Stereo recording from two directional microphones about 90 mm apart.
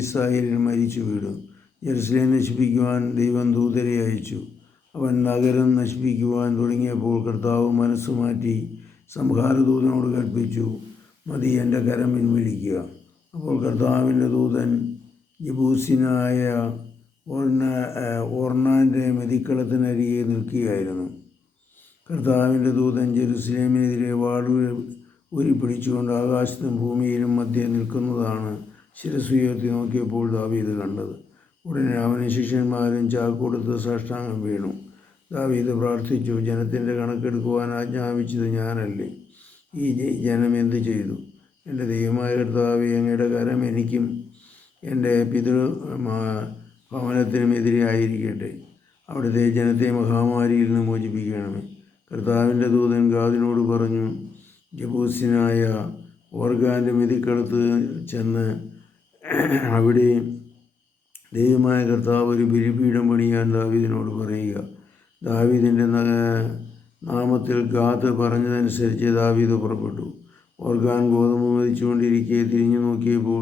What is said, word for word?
ഇസ്രായേലിൽ മരിച്ചു വീണു. യെരുശലേം നശിപ്പിക്കുവാൻ ദൈവം ദൂതരെ അയച്ചു. അവൻ നഗരം നശിപ്പിക്കുവാൻ തുടങ്ങിയപ്പോൾ കർത്താവ് മനസ്സ് മാറ്റി സംഹാരദൂതനോട് കൽപ്പിച്ചു, മതി, എൻ്റെ കരം പിൻവലിക്കുക. അപ്പോൾ കർത്താവിൻ്റെ ദൂതൻ യെബൂസ്യനായ ഓർണ ഓർണാൻ്റെ മെതിക്കളത്തിനരികെ നിൽക്കുകയായിരുന്നു. കർത്താവിൻ്റെ ദൂതൻ ജെറുസലേമിനെതിരെ വാൾ ഊരി പിടിച്ചുകൊണ്ട് ആകാശത്തും ഭൂമിയിലും മധ്യേ നിൽക്കുന്നതാണ് ശിരസ്സുയർത്തി നോക്കിയപ്പോൾ ദാവീദ് കണ്ടത്. ഉടനെ അവന് ശിഷ്യന്മാരും ചാക്കൊടുത്ത് സാഷ്ടാംഗം വീണു. ദാവീദ് പ്രാർത്ഥിച്ചു, ജനത്തിൻ്റെ കണക്കെടുക്കുവാൻ ആജ്ഞാപിച്ചത് ഞാനല്ലേ? ഈ ജനം എന്ത് ചെയ്തു? എൻ്റെ ദൈവമായ കർത്താവേ, അങ്ങയുടെ കരം എനിക്കും എൻ്റെ പിതൃ ഭവനത്തിനും എതിരെയായിരിക്കട്ടെ. അവിടുത്തെ ജനത്തെ മഹാമാരിയിൽ നിന്ന് മോചിപ്പിക്കണമേ. കർത്താവിൻ്റെ ദൂതൻ ഗാദിനോട് പറഞ്ഞു, ജബൂസ്യനായ ഓർഗാൻ്റെ മെതിക്കളത്ത് ചെന്ന് അവിടെ ദൈവമായ കർത്താവ് ഒരു ബലിപീഠം പണിയാൻ ദാവീദിനോട് പറയുക. ദാവീദിൻ്റെ നാമത്തിൽ ഗാദ് പറഞ്ഞതനുസരിച്ച് ദാവീദ് പുറപ്പെട്ടു. ഓർഗാൻ ഗോതമ്പ് മെതിച്ചുകൊണ്ടിരിക്കെ തിരിഞ്ഞു നോക്കിയപ്പോൾ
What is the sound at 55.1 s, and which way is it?
Speech, 25° left (ahead or behind).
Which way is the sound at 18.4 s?
25° left (ahead or behind).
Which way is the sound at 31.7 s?
20° left (ahead or behind).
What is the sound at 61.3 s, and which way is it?
Speech, 25° left (ahead or behind).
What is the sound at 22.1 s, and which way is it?
Mantra, 20° left (ahead or behind).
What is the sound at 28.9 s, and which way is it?
Speech, 20° left (ahead or behind).